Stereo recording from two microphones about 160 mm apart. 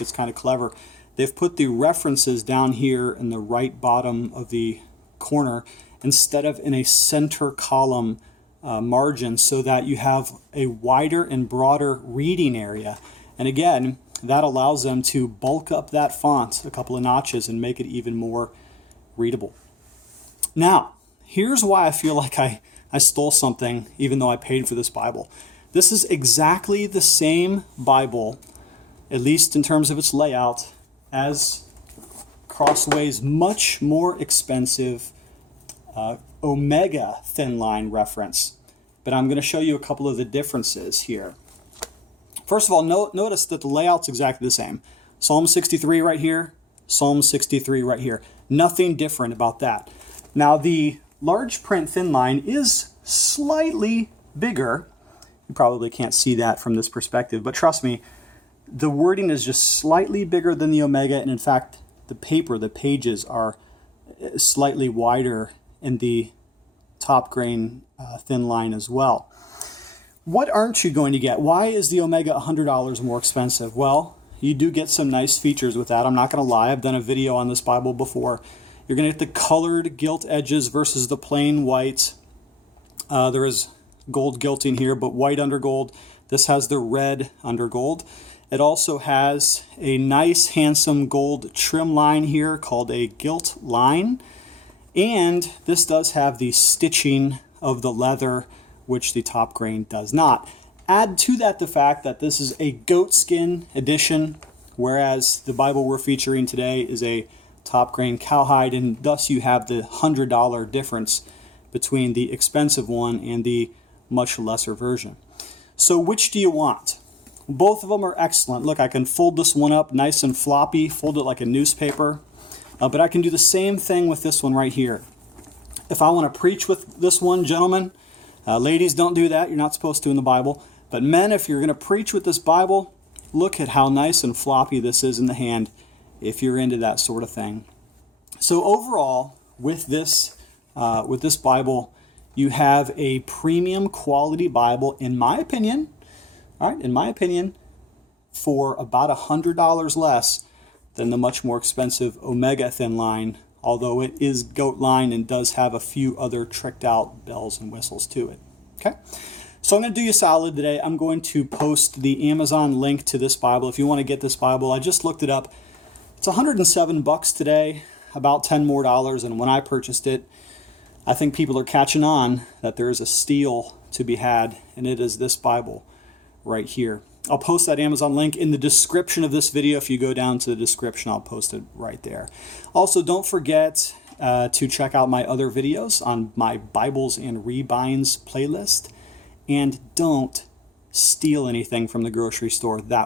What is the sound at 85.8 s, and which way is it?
Speech, 40° left (ahead or behind).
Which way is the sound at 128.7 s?
40° left (ahead or behind).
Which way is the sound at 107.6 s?
35° left (ahead or behind).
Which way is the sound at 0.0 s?
40° left (ahead or behind).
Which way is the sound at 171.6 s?
40° left (ahead or behind).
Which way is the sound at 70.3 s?
10° left (ahead or behind).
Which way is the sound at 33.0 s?
35° left (ahead or behind).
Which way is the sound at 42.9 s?
40° left (ahead or behind).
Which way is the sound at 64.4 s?
30° left (ahead or behind).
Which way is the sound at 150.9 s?
40° left (ahead or behind).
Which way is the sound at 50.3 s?
15° left (ahead or behind).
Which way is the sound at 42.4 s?
40° left (ahead or behind).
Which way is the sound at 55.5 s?
25° left (ahead or behind).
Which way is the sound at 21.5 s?
40° left (ahead or behind).